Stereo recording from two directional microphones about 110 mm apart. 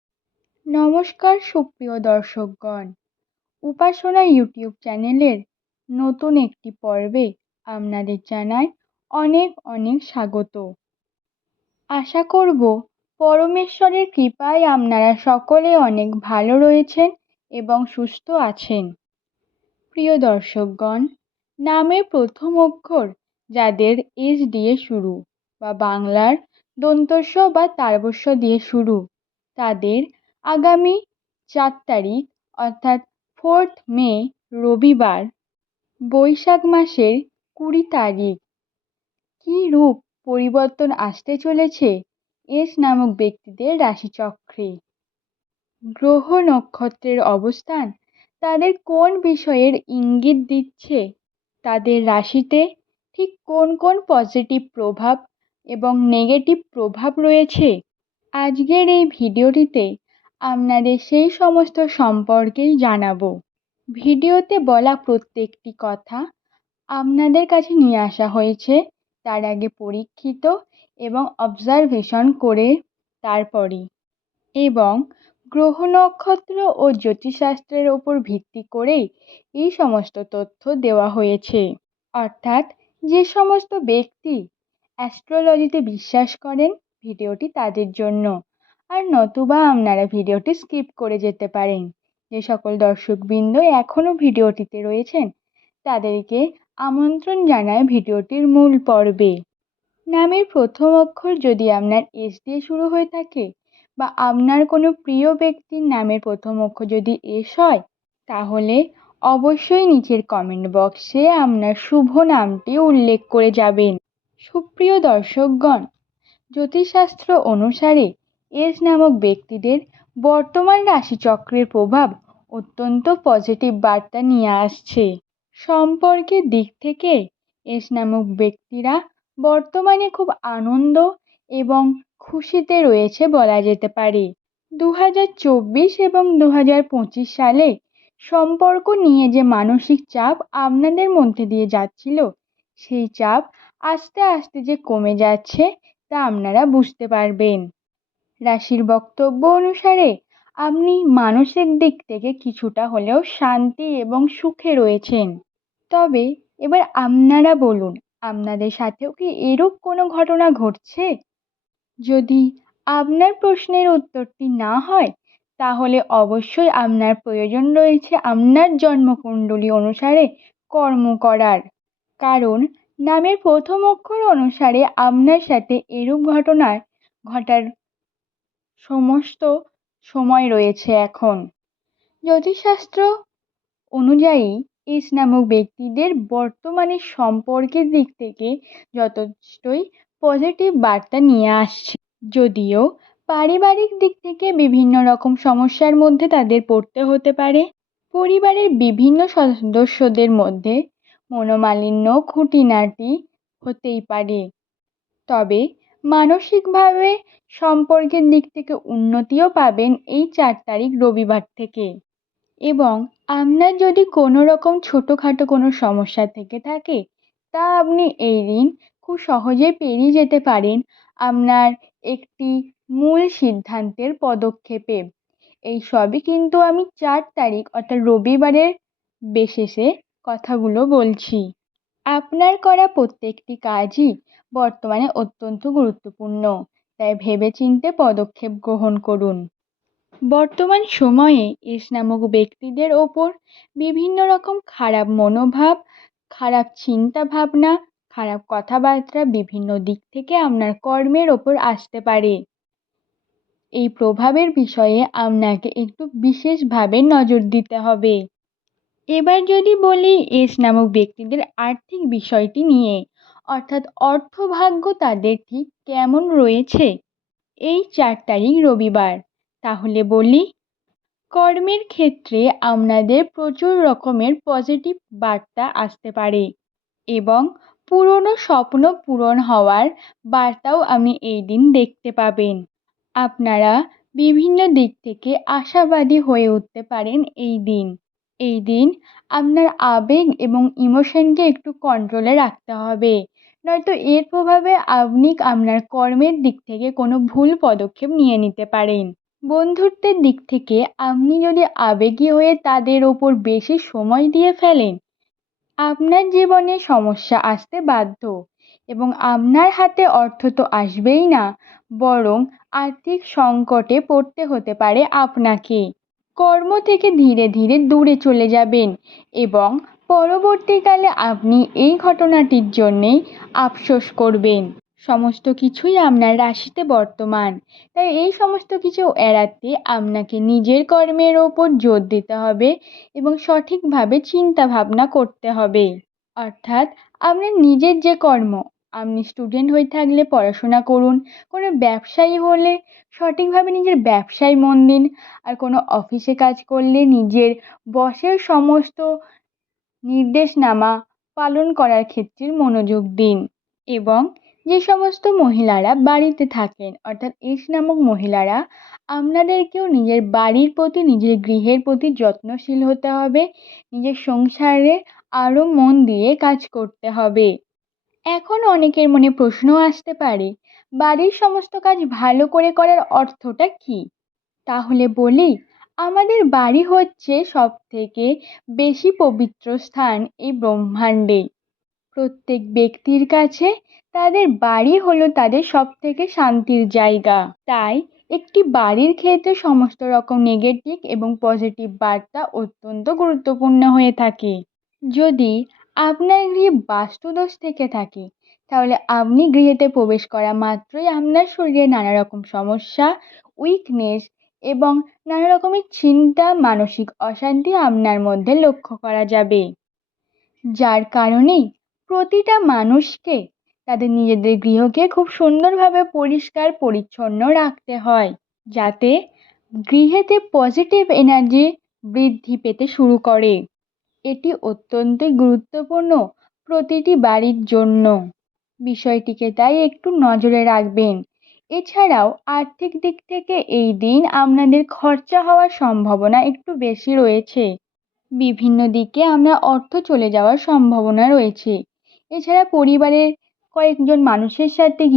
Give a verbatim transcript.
নমস্কার সুপ্রিয় দর্শকগণ, উপাসনা ইউটিউব চ্যানেলের নতুন একটি পর্বে আপনাদের জানাই অনেক অনেক স্বাগত। আশা করব পরমেশ্বরের কৃপায় আপনারা সকলে অনেক ভালো রয়েছেন এবং সুস্থ আছেন। প্রিয় দর্শকগণ, নামের প্রথম অক্ষর যাদের এস দিয়ে শুরু বা বাংলার দন্তস্ব বা তালবস্য দিয়ে শুরু, তাদের আগামী চার তারিখ অর্থাৎ ফোর্থ মে রবিবার বৈশাখ মাসের কুড়ি তারিখ কী রূপ পরিবর্তন আসতে চলেছে এস নামক ব্যক্তিদের রাশিচক্রে, গ্রহ নক্ষত্রের অবস্থান তাদের কোন বিষয়ের ইঙ্গিত দিচ্ছে, তাদের রাশিতে ঠিক কোন কোন পজিটিভ প্রভাব এবং নেগেটিভ প্রভাব রয়েছে, আজকের এই ভিডিওটিতে আপনাদের সেই সমস্ত সম্পর্কেই জানাবো। ভিডিওতে বলা প্রত্যেকটি কথা আপনাদের কাছে নিয়ে আসা হয়েছে তার আগে পরীক্ষিত এবং অবজারভেশন করে তারপরই, এবং গ্রহ নক্ষত্র ও জ্যোতিষশাস্ত্রের ওপর ভিত্তি করেই এই সমস্ত তথ্য দেওয়া হয়েছে। অর্থাৎ যে সমস্ত ব্যক্তি অ্যাস্ট্রোলজিতে বিশ্বাস করেন ভিডিওটি তাদের জন্য, আর নতুবা আপনারা ভিডিওটি স্কিপ করে যেতে পারেন। যে সকল দর্শকবৃন্দ এখনও ভিডিওটিতে রয়েছেন তাদেরকে আমন্ত্রণ জানায় ভিডিওটির মূল পর্বে। নামের প্রথম অক্ষর যদি আপনার এস দিয়ে শুরু হয়ে থাকে বা আপনার কোনো প্রিয় ব্যক্তির নামের প্রথম অক্ষর যদি এস হয়, তাহলে অবশ্যই নিচের কমেন্ট বক্সে আপনার শুভ নামটি উল্লেখ করে যাবেন। সুপ্রিয় দর্শকগণ, জ্যোতিষশাস্ত্র অনুসারে এস নামক ব্যক্তিদের বর্তমান রাশিচক্রের প্রভাব অত্যন্ত পজিটিভ বার্তা নিয়ে আসছে। সম্পর্কের দিক থেকে এস নামক ব্যক্তিরা বর্তমানে খুব আনন্দ এবং খুশিতে রয়েছে বলা যেতে পারে। দু হাজার চব্বিশ এবং দু হাজার পঁচিশ সালে সম্পর্ক নিয়ে যে মানসিক চাপ আপনাদের মধ্যে দিয়ে যাচ্ছিল, সেই চাপ আস্তে আস্তে যে কমে যাচ্ছে তা আপনারা বুঝতে পারবেন। রাশির বক্তব্য অনুসারে আপনি মানসিক দিক থেকে কিছুটা হলেও শান্তি এবং সুখে রয়েছেন। তবে এবার আপনারা বলুন, আপনাদের সাথেও কি এরূপ কোনো ঘটনা ঘটছে? যদি আপনার প্রশ্নের উত্তরটি না হয়, তাহলে অবশ্যই আপনার প্রয়োজন রয়েছে আপনার জন্মকুণ্ডলী অনুসারে কর্ম করার, কারণ নামের প্রথম অক্ষর অনুসারে আপনার সাথে এরূপ ঘটনার ঘটার সমস্ত সময় রয়েছে এখন। জ্যোতিষশাস্ত্র অনুযায়ী এস নামক ব্যক্তিদের বর্তমানে সম্পর্কের দিক থেকে যথেষ্টই পজিটিভ বার্তা নিয়ে আসছে, যদিও পারিবারিক দিক থেকে বিভিন্ন রকম সমস্যার মধ্যে তাদের পড়তে হতে পারে। পরিবারের বিভিন্ন সদস্যদের মধ্যে মনোমালিন্য খুঁটিনাটি হতেই পারে, তবে মানসিকভাবে সম্পর্কের দিক থেকে উন্নতিও পাবেন এই চার তারিখ রবিবার থেকে। এবং আপনার যদি কোনো রকম ছোটোখাটো কোনো সমস্যা থেকে থাকে, তা আপনি এই দিন খুব সহজেই পেরিয়ে যেতে পারেন আপনার একটি মূল সিদ্ধান্তের পদক্ষেপে। এই সবই কিন্তু আমি চার তারিখ অর্থাৎ রবিবারের বেসিসে কথাগুলো বলছি। আপনার করা প্রত্যেকটি কাজই বর্তমানে অত্যন্ত গুরুত্বপূর্ণ, তাই ভেবেচিন্তে পদক্ষেপ গ্রহণ করুন। বর্তমান সময়ে এস নামক ব্যক্তিদের ওপর বিভিন্ন রকম খারাপ মনোভাব, খারাপ চিন্তা ভাবনা, খারাপ কথাবার্তা বিভিন্ন দিক থেকে আপনার কর্মের ওপর আসতে পারে। এই প্রভাবের বিষয়ে আপনাকে একটু বিশেষভাবে নজর দিতে হবে। এবার যদি বলি এস নামক ব্যক্তিদের আর্থিক বিষয়টি নিয়ে, অর্থাৎ অর্থভাগ্য তাদের ঠিক কেমন রয়েছে এই চার তারিখ রবিবার, তাহলে বলি কর্মের ক্ষেত্রে আপনাদের প্রচুর রকমের পজিটিভ বার্তা আসতে পারে এবং পুরনো স্বপ্ন পূরণ হওয়ার বার্তাও আপনি এই দিন দেখতে পাবেন। আপনারা বিভিন্ন দিক থেকে আশাবাদী হয়ে উঠতে পারেন এই দিন। এই দিন আপনার আবেগ এবং ইমোশনকে একটু কন্ট্রোলে রাখতে হবে, নয়তো এর প্রভাবে আপনি আপনার কর্মের দিক থেকে কোনো ভুল পদক্ষেপ নিয়ে নিতে পারেন। বন্ধুত্বের দিক থেকে আপনি যদি আবেগী হয়ে তাদের ওপর বেশি সময় দিয়ে ফেলেন, আপনার জীবনে সমস্যা আসতে বাধ্য এবং আপনার হাতে অর্থ তো আসবেই না, বরং আর্থিক সংকটে পড়তে হতে পারে আপনাকে। কর্ম থেকে ধীরে ধীরে দূরে চলে যাবেন এবং পরবর্তীকালে আপনি এই ঘটনাটির জন্যেই আফসোস করবেন। সমস্ত কিছুই আপনার রাশিতে বর্তমান, তাই এই সমস্ত কিছু এড়াতে আপনাকে নিজের কর্মের ওপর জোর দিতে হবে এবং সঠিকভাবে চিন্তা ভাবনা করতে হবে। অর্থাৎ আপনার নিজের যে কর্ম, আপনি স্টুডেন্ট হয়ে থাকলে পড়াশোনা করুন, কোনো ব্যবসায়ী হলে সঠিকভাবে নিজের ব্যবসায় মন দিন, আর কোনো অফিসে কাজ করলে নিজের বসের সমস্ত নির্দেশনামা পালন করার ক্ষেত্রে মনোযোগ দিন। এবং যে সমস্ত মহিলারা বাড়িতে থাকেন, অর্থাৎ এস নামক মহিলারা, আপনাদেরকেও নিজের বাড়ির প্রতি, নিজের গৃহের প্রতি যত্নশীল হতে হবে, নিজের সংসারে আরও মন দিয়ে কাজ করতে হবে। এখন অনেকের মনে প্রশ্ন আসতে পারে, বাড়ির সমস্ত কাজ ভালো করে করার অর্থটা কী? তাহলে বলি, আমাদের বাড়ি হচ্ছে সব থেকে বেশি পবিত্র স্থান এই ব্রহ্মাণ্ডে। প্রত্যেক ব্যক্তির কাছে তাদের বাড়ি হলো তাদের সব থেকে শান্তির জায়গা। তাই একটি বাড়ির ক্ষেত্রে সমস্ত রকম নেগেটিভ এবং পজিটিভ বার্তা অত্যন্ত গুরুত্বপূর্ণ হয়ে থাকে। যদি আপনার গৃহে বাস্তুদোষ থেকে থাকে, তাহলে আপনি গৃহেতে প্রবেশ করা মাত্রই আপনার শরীরে নানা রকম সমস্যা, উইকনেস এবং নানা রকমের চিন্তা, মানসিক অশান্তি আপনার মধ্যে লক্ষ্য করা যাবে। যার কারণেই প্রতিটা মানুষকে তাদের নিজেদের গৃহকে খুব সুন্দরভাবে পরিষ্কার পরিচ্ছন্ন রাখতে হয়, যাতে গৃহেতে পজিটিভ এনার্জি বৃদ্ধি পেতে শুরু করে। এটি অত্যন্তই গুরুত্বপূর্ণ প্রতিটি বাড়ির জন্য। বিষয়টিকে তাই একটু নজরে রাখবেন। এছাড়াও আর্থিক দিক থেকে এই দিন আপনাদের খরচা হওয়ার সম্ভাবনা একটু বেশি রয়েছে। বিভিন্ন দিকে আপনার অর্থ চলে যাওয়ার সম্ভাবনা রয়েছে। এছাড়া পরিবারের কয়েকজন মানুষের সাথে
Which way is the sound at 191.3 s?
60° left (ahead or behind).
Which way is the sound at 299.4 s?
40° left (ahead or behind).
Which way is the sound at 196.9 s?
70° left (ahead or behind).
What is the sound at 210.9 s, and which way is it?
A woman's voice, 40° left (ahead or behind).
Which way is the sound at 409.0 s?
60° left (ahead or behind).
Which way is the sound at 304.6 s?
50° left (ahead or behind).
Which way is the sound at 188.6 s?
25° left (ahead or behind).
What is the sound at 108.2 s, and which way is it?
A woman's voice, 55° left (ahead or behind).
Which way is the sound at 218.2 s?
35° left (ahead or behind).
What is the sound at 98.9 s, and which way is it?
A woman's voice, 55° left (ahead or behind).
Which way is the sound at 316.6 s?
35° left (ahead or behind).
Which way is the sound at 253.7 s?
45° left (ahead or behind).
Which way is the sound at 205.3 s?
40° left (ahead or behind).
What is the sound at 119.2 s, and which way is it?
Speech, 35° left (ahead or behind).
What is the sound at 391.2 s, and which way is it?
Speech, 25° left (ahead or behind).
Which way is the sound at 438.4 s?
55° left (ahead or behind).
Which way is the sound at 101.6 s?
35° left (ahead or behind).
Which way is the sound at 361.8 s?
20° left (ahead or behind).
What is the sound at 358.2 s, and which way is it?
A woman's voice, 30° left (ahead or behind).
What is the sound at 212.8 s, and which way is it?
A woman's voice, 40° left (ahead or behind).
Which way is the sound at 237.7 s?
25° left (ahead or behind).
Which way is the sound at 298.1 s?
60° left (ahead or behind).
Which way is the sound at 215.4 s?
25° left (ahead or behind).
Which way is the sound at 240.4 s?
70° left (ahead or behind).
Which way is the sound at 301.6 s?
35° left (ahead or behind).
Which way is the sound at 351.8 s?
30° left (ahead or behind).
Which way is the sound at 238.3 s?
40° left (ahead or behind).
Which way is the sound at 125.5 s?
40° left (ahead or behind).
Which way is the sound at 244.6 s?
55° left (ahead or behind).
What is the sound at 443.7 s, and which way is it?
A woman's voice, 20° left (ahead or behind).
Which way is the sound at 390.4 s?
50° left (ahead or behind).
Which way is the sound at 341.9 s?
35° left (ahead or behind).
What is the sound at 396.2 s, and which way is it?
Speech, 35° left (ahead or behind).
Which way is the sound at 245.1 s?
40° left (ahead or behind).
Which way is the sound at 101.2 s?
20° left (ahead or behind).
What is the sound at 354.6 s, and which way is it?
A woman's voice, 30° left (ahead or behind).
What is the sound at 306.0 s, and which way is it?
A woman's voice, 35° left (ahead or behind).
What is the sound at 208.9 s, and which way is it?
Speech, 10° left (ahead or behind).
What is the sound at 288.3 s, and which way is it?
Speech, 75° left (ahead or behind).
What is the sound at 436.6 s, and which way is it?
Speech, 20° left (ahead or behind).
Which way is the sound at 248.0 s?
50° left (ahead or behind).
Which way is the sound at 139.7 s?
25° left (ahead or behind).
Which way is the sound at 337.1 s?
35° left (ahead or behind).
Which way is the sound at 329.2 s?
45° left (ahead or behind).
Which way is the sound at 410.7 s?
30° left (ahead or behind).